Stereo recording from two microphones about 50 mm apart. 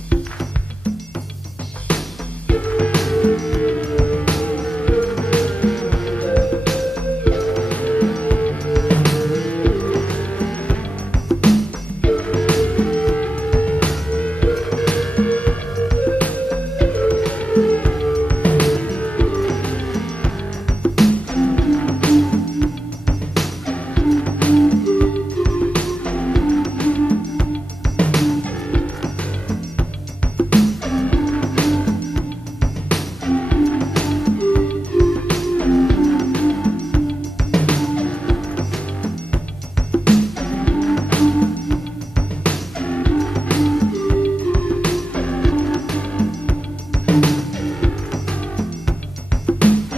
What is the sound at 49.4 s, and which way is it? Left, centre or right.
Music, left.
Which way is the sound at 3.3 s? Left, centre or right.
Centre.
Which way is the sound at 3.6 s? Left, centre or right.
Left.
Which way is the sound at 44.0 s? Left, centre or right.
Left.